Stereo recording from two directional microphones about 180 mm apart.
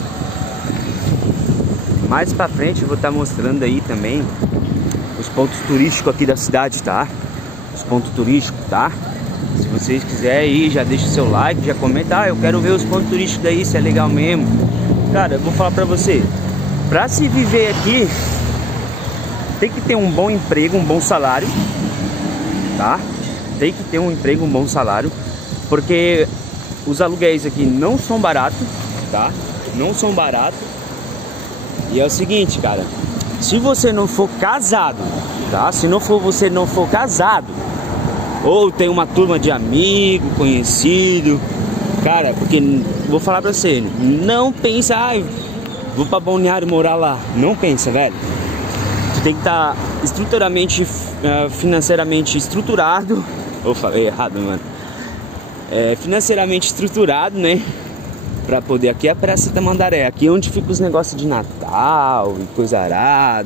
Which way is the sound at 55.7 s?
30° right (ahead or behind).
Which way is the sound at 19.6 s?
15° left (ahead or behind).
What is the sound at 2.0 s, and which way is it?
Speech, 5° left (ahead or behind).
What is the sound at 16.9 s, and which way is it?
Speech, 15° left (ahead or behind).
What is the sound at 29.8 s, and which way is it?
Speech, 55° right (ahead or behind).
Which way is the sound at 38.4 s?
35° right (ahead or behind).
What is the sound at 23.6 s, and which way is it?
Speech, 10° left (ahead or behind).